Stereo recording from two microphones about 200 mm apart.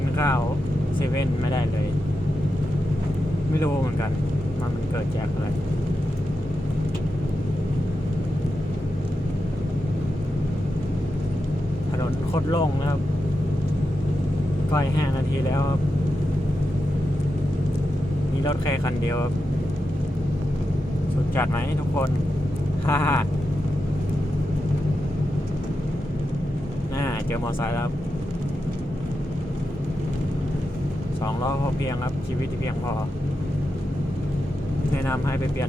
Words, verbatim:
ข้าวเซเว่นไม่ได้เลยไม่รู้เหมือนกันมันมันเกิดจากอะไรถนนโคตรโล่งนะครับใกล้ห้านาทีแล้วมีรถแค่คันเดียวสุดจัดไหมทุกคนฮ่าฮ่าน่าเจอมอเตอร์ไซค์แล้วสองล้อพอเพียงครับชีวิตที่เพียงพอแนะนำให้ไปเปลี่ยน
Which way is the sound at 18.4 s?
15° left (ahead or behind).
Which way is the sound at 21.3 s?
10° left (ahead or behind).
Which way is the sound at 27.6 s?
15° left (ahead or behind).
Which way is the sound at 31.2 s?
15° left (ahead or behind).